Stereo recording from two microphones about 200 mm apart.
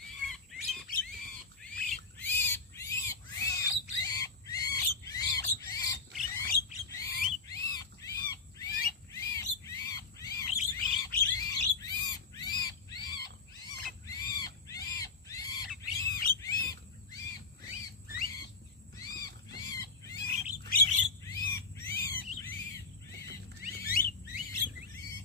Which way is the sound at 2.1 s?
10° left (ahead or behind).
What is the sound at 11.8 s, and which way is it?
Squawk, 20° left (ahead or behind).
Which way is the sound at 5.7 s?
15° left (ahead or behind).